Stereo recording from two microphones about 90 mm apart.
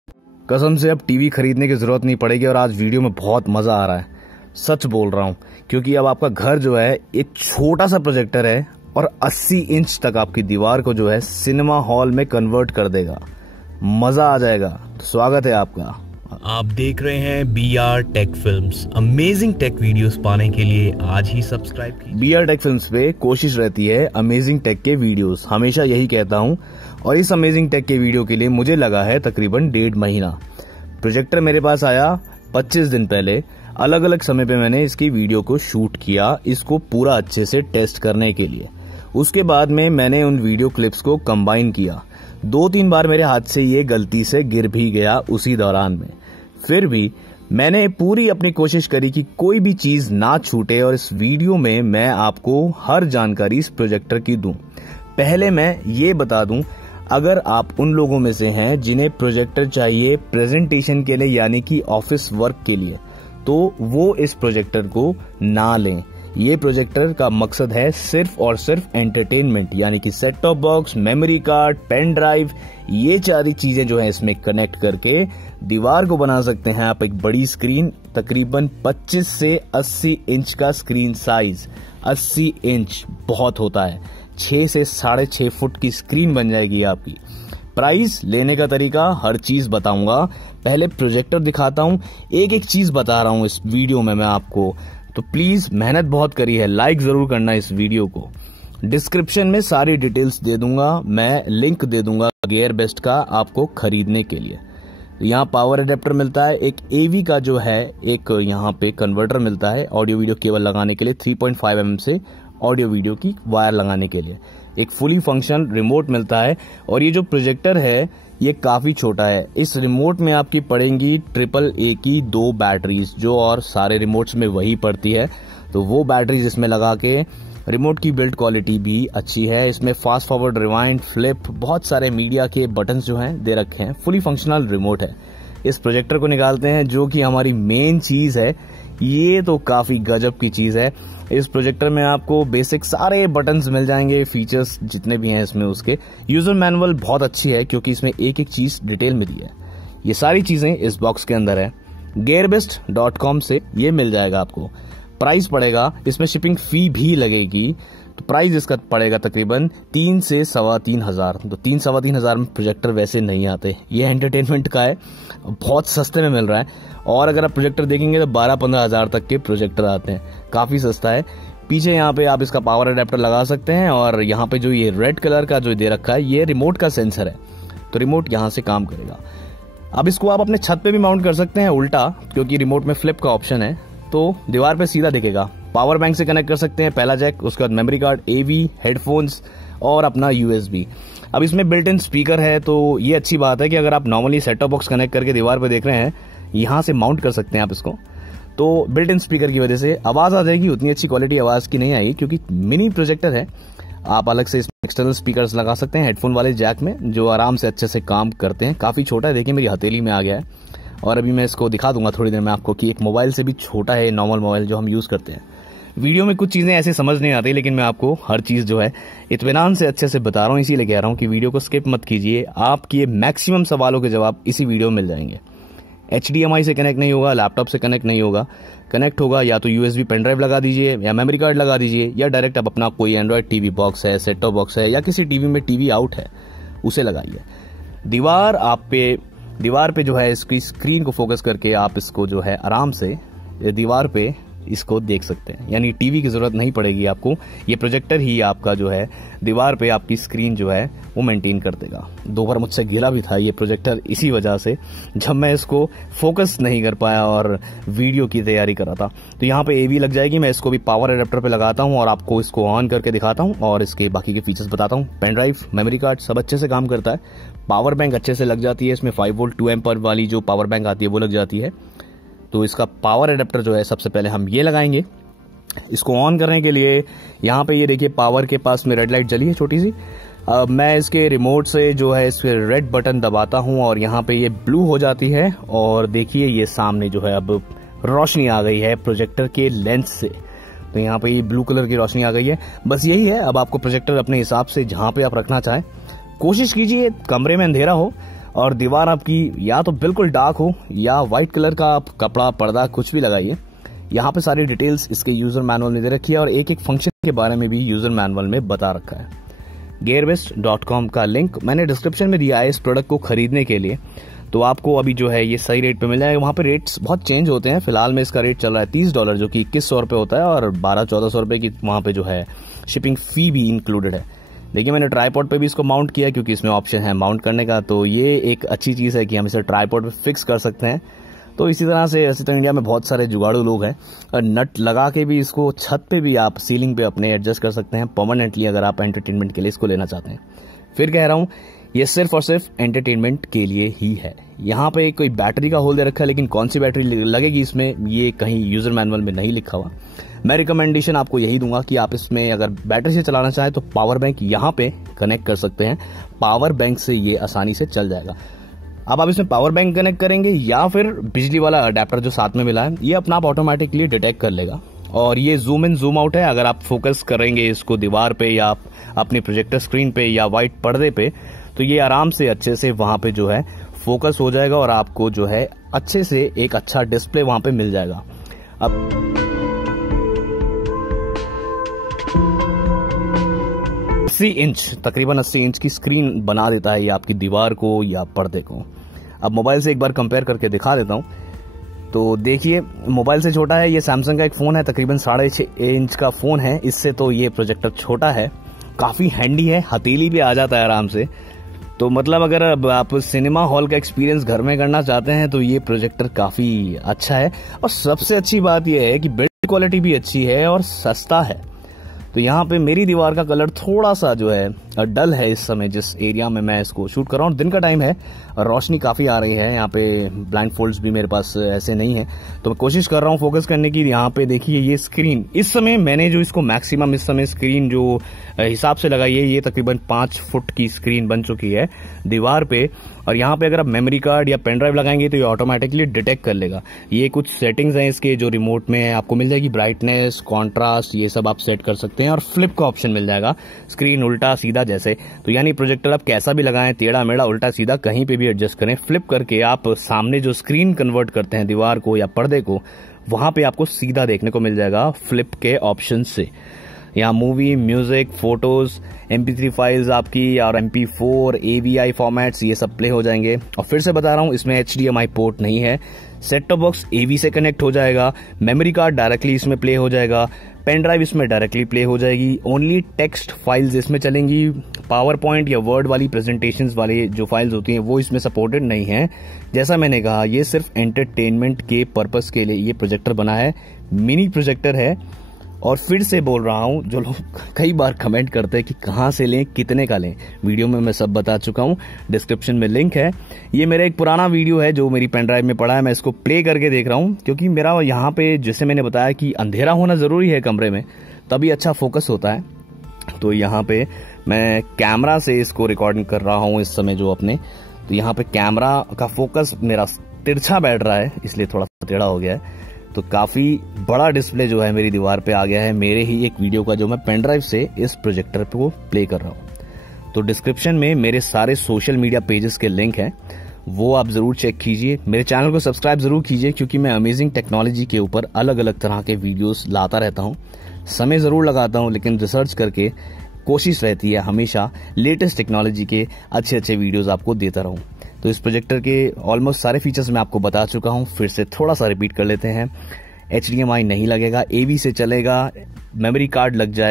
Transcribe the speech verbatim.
कसम से अब टीवी खरीदने की जरूरत नहीं पड़ेगी और आज वीडियो में बहुत मजा आ रहा है, सच बोल रहा हूँ, क्योंकि अब आपका घर जो है एक छोटा सा प्रोजेक्टर है और अस्सी इंच तक आपकी दीवार को जो है सिनेमा हॉल में कन्वर्ट कर देगा। मजा आ जाएगा। तो स्वागत है आपका। आप देख रहे हैं B are take films. Amazing take videos पाने के लिए आज ही सब्सक्राइब कीजिए। बी आर टेक फिल्म्स पे कोशिश रहती है अमेजिंग टेक के वीडियोस, हमेशा यही कहता हूं, और इस अमेजिंग टेक के वीडियो के लिए मुझे लगा है तकरीबन डेढ़ महीना। प्रोजेक्टर मेरे पास आया पच्चीस दिन पहले। अलग अलग समय पे मैंने इसकी वीडियो को शूट किया, इसको पूरा अच्छे से टेस्ट करने के लिए। उसके बाद में मैंने उन वीडियो क्लिप्स को कंबाइन किया। दो तीन बार मेरे हाथ से ये गलती से गिर भी गया उसी दौरान में। फिर भी मैंने पूरी अपनी कोशिश करी कि कोई भी चीज ना छूटे और इस वीडियो में मैं आपको हर जानकारी इस प्रोजेक्टर की दूं। पहले मैं ये बता दूं, अगर आप उन लोगों में से हैं जिन्हें प्रोजेक्टर चाहिए प्रेजेंटेशन के लिए यानी कि ऑफिस वर्क के लिए, तो वो इस प्रोजेक्टर को ना लें। ये प्रोजेक्टर का मकसद है सिर्फ और सिर्फ एंटरटेनमेंट, यानी कि set top box, memory card, pen drive, ये सारी चीजें जो है इसमें कनेक्ट करके दीवार को बना सकते हैं आप एक बड़ी स्क्रीन, तकरीबन पच्चीस से अस्सी इंच का स्क्रीन साइज। अस्सी इंच बहुत होता है, छह से साढ़े छह फुट की स्क्रीन बन जाएगी आपकी। प्राइस, लेने का तरीका, हर चीज बताऊंगा। पहले प्रोजेक्टर दिखाता हूं, एक एक चीज बता रहा हूं इस वीडियो में मैं आपको, तो प्लीज मेहनत बहुत करी है, लाइक जरूर करना इस वीडियो को। डिस्क्रिप्शन में सारी डिटेल्स दे दूंगा, मैं लिंक दे दूंगा गेयरबेस्ट का आपको खरीदने के लिए। यहाँ पावर अडेप्टर मिलता है, एक एवी का जो है एक यहाँ पे कन्वर्टर मिलता है ऑडियो वीडियो केबल लगाने के लिए, three point five M M से ऑडियो वीडियो की वायर लगाने के लिए। एक फुली फंक्शनल रिमोट मिलता है, और ये जो प्रोजेक्टर है ये काफी छोटा है। इस रिमोट में आपकी पड़ेंगी ट्रिपल ए की दो बैटरीज, जो और सारे रिमोट्स में वही पड़ती है, तो वो बैटरीज इसमें लगा के रिमोट की बिल्ड क्वालिटी भी अच्छी है। इसमें फास्ट फॉरवर्ड, रिवाइंड, फ्लिप, बहुत सारे मीडिया के बटन्स जो हैं दे रखे हैं। फुली फंक्शनल रिमोट है। इस प्रोजेक्टर को निकालते हैं, जो कि हमारी मेन चीज है। ये तो काफी गजब की चीज है। इस प्रोजेक्टर में आपको बेसिक सारे बटन्स मिल जाएंगे, फीचर्स जितने भी हैं इसमें उसके। यूजर मैनुअल बहुत अच्छी है, क्योंकि इसमें एक एक चीज डिटेल में दी है। ये सारी चीजें इस बॉक्स के अंदर है। गेयरबेस्ट डॉट कॉम से ये मिल जाएगा आपको। प्राइस पड़ेगा, इसमें शिपिंग फी भी लगेगी, तो प्राइस इसका पड़ेगा तकरीबन तीन से सवा तीन हजार। तो तीन सवा तीन हजार में प्रोजेक्टर वैसे नहीं आते, ये एंटरटेनमेंट का है, बहुत सस्ते में मिल रहा है। और अगर आप प्रोजेक्टर देखेंगे तो बारह पंद्रह हजार तक के प्रोजेक्टर आते हैं, काफी सस्ता है। पीछे यहाँ पे आप इसका पावर अडेप्टर लगा सकते हैं, और यहाँ पे जो ये रेड कलर का जो दे रखा है ये रिमोट का सेंसर है, तो रिमोट यहाँ से काम करेगा। अब इसको आप अपने छत पे भी माउंट कर सकते हैं उल्टा, क्योंकि रिमोट में फ्लिप का ऑप्शन है, तो दीवार पे सीधा दिखेगा। पावर बैंक से कनेक्ट कर सकते हैं, पहला जैक, उसके बाद मेमोरी कार्ड, एवी, हेडफोन्स और अपना यूएसबी। अब इसमें बिल्ट इन स्पीकर है, तो ये अच्छी बात है कि अगर आप normally set top box connect करके दीवार पे देख रहे हैं, यहां से माउंट कर सकते हैं आप इसको, तो बिल्ट इन स्पीकर की वजह से आवाज आ जाएगी। उतनी अच्छी क्वालिटी आवाज की नहीं आएगी, क्योंकि मिनी प्रोजेक्टर है। आप अलग से इसमें एक्सटर्नल स्पीकर्स लगा सकते हैं हेडफोन वाले जैक में, जो आराम से अच्छे से काम करते हैं। काफी छोटा है, देखिए मेरी हथेली में आ गया है, और अभी मैं इसको दिखा दूंगा थोड़ी देर में आपको कि एक मोबाइल से भी छोटा है नॉर्मल मोबाइल जो हम यूज करते हैं। वीडियो में कुछ चीजें ऐसे समझ नहीं आती, लेकिन मैं आपको हर चीज जो है इत्मीनान से अच्छे से बता रहा हूँ, इसीलिए कह रहा हूँ कि वीडियो को स्किप मत कीजिए। आपके मैक्सिमम सवालों के जवाब इसी वीडियो में मिल जाएंगे। एच डी एम आई से कनेक्ट नहीं होगा, लैपटॉप से कनेक्ट नहीं होगा। कनेक्ट होगा या तो यूएसबी पेन ड्राइव लगा दीजिए, या मेमोरी कार्ड लगा दीजिए, या डायरेक्ट अब अपना कोई एंड्रॉइड टीवी बॉक्स है, सेट टॉप बॉक्स है, या किसी टीवी में टीवी आउट है उसे लगाइए। दीवार आप पे दीवार पे जो है इसकी स्क्रीन को फोकस करके आप इसको जो है आराम से दीवार पे इसको देख सकते हैं, यानी टीवी की जरूरत नहीं पड़ेगी आपको। ये प्रोजेक्टर ही आपका जो है दीवार पे आपकी स्क्रीन जो है वो मेंटेन कर देगा। दो बार मुझसे गिरा भी था ये प्रोजेक्टर इसी वजह से, जब मैं इसको फोकस नहीं कर पाया और वीडियो की तैयारी कर रहा था। तो यहाँ पे एवी लग जाएगी, मैं इसको भी पावर अडेप्टर पे लगाता हूँ और आपको इसको ऑन करके दिखाता हूँ और इसके बाकी के फीचर्स बताता हूँ। पेन ड्राइव, मेमोरी कार्ड सब अच्छे से काम करता है। पावर बैंक अच्छे से लग जाती है, इसमें फाइव वोल्ट टू एम्पर वाली जो पावर बैंक आती है वो लग जाती है। तो इसका पावर अडेप्टर जो है सबसे पहले हम ये लगाएंगे, इसको ऑन करने के लिए यहाँ पे ये देखिए पावर के पास में रेड लाइट जली है छोटी सी। अब मैं इसके रिमोट से जो है इसके रेड बटन दबाता हूँ और यहाँ पे ये ब्लू हो जाती है और देखिए ये सामने जो है अब रोशनी आ गई है प्रोजेक्टर के लेंस से। तो यहाँ पे ये ब्लू कलर की रोशनी आ गई है। बस यही है, अब आपको प्रोजेक्टर अपने हिसाब से जहाँ पे आप रखना चाहें कोशिश कीजिए कमरे में अंधेरा हो और दीवार आपकी या तो बिल्कुल डार्क हो या व्हाइट कलर का आप कपड़ा पर्दा कुछ भी लगाइए। यहाँ पे सारी डिटेल्स इसके यूजर मैनुअल में दे रखी है और एक एक फंक्शन के बारे में भी यूजर मैनुअल में बता रखा है। गेयरबेस्ट डॉट कॉम का लिंक मैंने डिस्क्रिप्शन में दिया है इस प्रोडक्ट को खरीदने के लिए, तो आपको अभी जो है ये सही रेट पे मिल जाएगा। वहाँ पे रेट्स बहुत चेंज होते हैं, फिलहाल में इसका रेट चल रहा है तीस डॉलर जो कि इक्कीस सौ रुपये होता है और बारह चौदह सौ रुपये की वहाँ पे जो है शिपिंग फी भी इंक्लूडेड है। देखिए मैंने ट्राईपॉड पे भी इसको माउंट किया क्योंकि इसमें ऑप्शन है माउंट करने का, तो ये एक अच्छी चीज़ है कि हम इसे ट्राईपॉड पे फिक्स कर सकते हैं। तो इसी तरह से ऐसे तो इंडिया में बहुत सारे जुगाड़ू लोग हैं और नट लगा के भी इसको छत पे भी आप सीलिंग पे अपने एडजस्ट कर सकते हैं परमानेंटली अगर आप एंटरटेनमेंट के लिए इसको लेना चाहते हैं। फिर कह रहा हूँ ये सिर्फ और सिर्फ एंटरटेनमेंट के लिए ही है। यहाँ पे कोई बैटरी का होल दे रखा है लेकिन कौन सी बैटरी लगेगी इसमें ये कहीं यूजर मैनुअल में नहीं लिखा हुआ। मैं रिकमेंडेशन आपको यही दूंगा कि आप इसमें अगर बैटरी से चलाना चाहें तो पावर बैंक यहाँ पे कनेक्ट कर सकते हैं, पावर बैंक से ये आसानी से चल जाएगा। अब आप इसमें पावर बैंक कनेक्ट करेंगे या फिर बिजली वाला अडेप्टर जो साथ में मिला है ये अपना आप ऑटोमेटिकली डिटेक्ट कर लेगा और ये जूम इन जूम आउट है। अगर आप फोकस करेंगे इसको दीवार पे या अपनी प्रोजेक्टर स्क्रीन पे या व्हाइट पर्दे पे तो ये आराम से अच्छे से वहां पे जो है फोकस हो जाएगा और आपको जो है अच्छे से एक अच्छा डिस्प्ले वहां पे मिल जाएगा। अब अस्सी इंच तकरीबन अस्सी इंच की स्क्रीन बना देता है ये आपकी दीवार को या पर्दे को। अब मोबाइल से एक बार कंपेयर करके दिखा देता हूं। तो देखिए मोबाइल से छोटा है, ये सैमसंग का एक फोन है, तकरीबन साढ़े छह इंच का फोन है, इससे तो ये प्रोजेक्टर छोटा है, काफी हैंडी है, हथेली भी आ जाता है आराम से। तो मतलब अगर आप सिनेमा हॉल का एक्सपीरियंस घर में करना चाहते हैं तो ये प्रोजेक्टर काफी अच्छा है और सबसे अच्छी बात यह है कि बिल्ड क्वालिटी भी अच्छी है और सस्ता है। तो यहाँ पे मेरी दीवार का कलर थोड़ा सा जो है डल है इस समय जिस एरिया में मैं इसको शूट कर रहा हूँ। दिन का टाइम है और रोशनी काफी आ रही है, यहाँ पे ब्लाइंड फोल्ड्स भी मेरे पास ऐसे नहीं है तो मैं कोशिश कर रहा हूँ फोकस करने की। यहाँ पे देखिए ये स्क्रीन इस समय मैंने जो इसको मैक्सिमम इस समय स्क्रीन जो हिसाब से लगाई है ये तकरीबन पांच फुट की स्क्रीन बन चुकी है दीवार पे और यहाँ पे अगर आप मेमोरी कार्ड या पेन ड्राइव लगाएंगे तो ये ऑटोमेटिकली डिटेक्ट कर लेगा। ये कुछ सेटिंग्स हैं इसके जो रिमोट में आपको मिल जाएगी, ब्राइटनेस, कॉन्ट्रास्ट, ये सब आप सेट कर सकते हैं और फ्लिप का ऑप्शन मिल जाएगा, स्क्रीन उल्टा सीधा जैसे। तो यानी प्रोजेक्टर आप कैसा भी लगाएं, टेढ़ा मेढ़ा उल्टा सीधा कहीं पे भी एडजस्ट करें, फ्लिप करके आप सामने जो स्क्रीन कन्वर्ट करते हैं दीवार को या पर्दे को वहां पे आपको सीधा देखने को मिल जाएगा फ्लिप के ऑप्शन से। यहाँ movie, music, photos, M P three files आपकी और M P four, A V I formats ये सब प्ले हो जाएंगे। और फिर से बता रहा हूँ इसमें H D M I port नहीं है। Set top box A V से कनेक्ट हो जाएगा, मेमोरी कार्ड डायरेक्टली इसमें प्ले हो जाएगा, पेन ड्राइव इसमें डायरेक्टली प्ले हो जाएगी, ओनली टेक्स्ट फाइल्स इसमें चलेंगी। पावर पॉइंट या वर्ड वाली प्रेजेंटेशंस वाली जो फाइल्स होती हैं वो इसमें सपोर्टेड नहीं है। जैसा मैंने कहा ये सिर्फ एंटरटेनमेंट के पर्पस के लिए ये प्रोजेक्टर बना है, मिनी प्रोजेक्टर है। और फिर से बोल रहा हूं, जो लोग कई बार कमेंट करते हैं कि कहां से लें, कितने का लें, वीडियो में मैं सब बता चुका हूं, डिस्क्रिप्शन में लिंक है। ये मेरा एक पुराना वीडियो है जो मेरी पेन ड्राइव में पड़ा है, मैं इसको प्ले करके देख रहा हूं क्योंकि मेरा यहाँ पे जैसे मैंने बताया कि अंधेरा होना जरूरी है कमरे में तभी अच्छा फोकस होता है। तो यहाँ पे मैं कैमरा से इसको रिकॉर्डिंग कर रहा हूँ इस समय जो अपने, तो यहाँ पे कैमरा का फोकस मेरा तिरछा बैठ रहा है इसलिए थोड़ा टेढ़ा हो गया है। तो काफी बड़ा डिस्प्ले जो है मेरी दीवार पे आ गया है मेरे ही एक वीडियो का जो मैं पेन ड्राइव से इस प्रोजेक्टर को प्ले कर रहा हूँ। तो डिस्क्रिप्शन में मेरे सारे सोशल मीडिया पेजेस के लिंक हैं, वो आप जरूर चेक कीजिए। मेरे चैनल को सब्सक्राइब जरूर कीजिए क्योंकि मैं अमेजिंग टेक्नोलॉजी के ऊपर अलग अलग तरह के वीडियोस लाता रहता हूँ। समय जरूर लगाता हूँ लेकिन रिसर्च करके कोशिश रहती है हमेशा लेटेस्ट टेक्नोलॉजी के अच्छे अच्छे वीडियोस आपको देता रहूं। तो इस प्रोजेक्टर के ऑलमोस्ट सारे फीचर्स मैं आपको बता चुका हूं, फिर से थोड़ा सा रिपीट कर लेते हैं। एच डी एम आई नहीं लगेगा, ए वी से चलेगा, मेमोरी कार्ड लग जाए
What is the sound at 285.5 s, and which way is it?
Speech, 35° left (ahead or behind).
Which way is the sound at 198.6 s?
20° left (ahead or behind).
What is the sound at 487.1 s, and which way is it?
Speech, 40° left (ahead or behind).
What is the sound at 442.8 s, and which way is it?
Speech, 40° left (ahead or behind).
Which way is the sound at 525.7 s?
35° left (ahead or behind).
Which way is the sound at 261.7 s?
30° left (ahead or behind).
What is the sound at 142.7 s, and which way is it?
Speech, 40° left (ahead or behind).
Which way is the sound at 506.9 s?
60° left (ahead or behind).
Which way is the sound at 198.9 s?
40° left (ahead or behind).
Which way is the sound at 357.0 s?
40° left (ahead or behind).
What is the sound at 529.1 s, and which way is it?
Speech, 45° left (ahead or behind).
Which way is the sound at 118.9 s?
40° left (ahead or behind).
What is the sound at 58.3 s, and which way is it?
Speech, 65° left (ahead or behind).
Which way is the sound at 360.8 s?
30° left (ahead or behind).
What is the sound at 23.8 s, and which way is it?
Speech, 40° left (ahead or behind).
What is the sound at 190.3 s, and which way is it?
Speech, 45° left (ahead or behind).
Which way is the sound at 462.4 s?
35° left (ahead or behind).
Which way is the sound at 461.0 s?
40° left (ahead or behind).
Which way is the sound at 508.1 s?
40° left (ahead or behind).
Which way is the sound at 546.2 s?
20° left (ahead or behind).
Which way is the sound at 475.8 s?
30° left (ahead or behind).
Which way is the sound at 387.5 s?
25° left (ahead or behind).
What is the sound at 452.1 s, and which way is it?
Speech, 30° left (ahead or behind).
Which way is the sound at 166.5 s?
55° left (ahead or behind).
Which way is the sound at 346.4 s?
30° left (ahead or behind).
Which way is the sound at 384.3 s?
25° left (ahead or behind).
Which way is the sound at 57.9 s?
25° left (ahead or behind).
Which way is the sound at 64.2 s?
35° left (ahead or behind).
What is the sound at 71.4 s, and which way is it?
Speech, 40° left (ahead or behind).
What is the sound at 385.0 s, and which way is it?
Speech, 40° left (ahead or behind).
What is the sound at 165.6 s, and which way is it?
Speech, 50° left (ahead or behind).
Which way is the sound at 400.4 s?
30° left (ahead or behind).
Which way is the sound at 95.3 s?
40° left (ahead or behind).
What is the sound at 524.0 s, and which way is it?
Speech, 35° left (ahead or behind).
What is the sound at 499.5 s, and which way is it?
Speech, 15° left (ahead or behind).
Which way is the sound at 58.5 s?
45° left (ahead or behind).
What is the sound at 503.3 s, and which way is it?
Speech, 30° left (ahead or behind).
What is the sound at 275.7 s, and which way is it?
Speech, 40° left (ahead or behind).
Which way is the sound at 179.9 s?
55° left (ahead or behind).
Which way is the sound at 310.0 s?
35° left (ahead or behind).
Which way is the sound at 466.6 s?
20° left (ahead or behind).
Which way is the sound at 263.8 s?
35° left (ahead or behind).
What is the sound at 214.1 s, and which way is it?
Speech, 40° left (ahead or behind).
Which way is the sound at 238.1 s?
35° left (ahead or behind).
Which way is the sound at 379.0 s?
Centre (ahead or behind).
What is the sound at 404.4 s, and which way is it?
Speech, 35° left (ahead or behind).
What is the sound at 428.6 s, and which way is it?
Speech, 25° left (ahead or behind).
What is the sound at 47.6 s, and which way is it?
Speech, 40° left (ahead or behind).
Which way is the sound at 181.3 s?
65° left (ahead or behind).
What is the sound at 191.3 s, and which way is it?
Speech, 35° left (ahead or behind).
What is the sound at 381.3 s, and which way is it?
Music, centre (ahead or behind).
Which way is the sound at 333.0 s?
45° left (ahead or behind).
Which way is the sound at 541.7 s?
30° left (ahead or behind).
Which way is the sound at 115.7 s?
35° left (ahead or behind).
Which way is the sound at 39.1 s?
40° left (ahead or behind).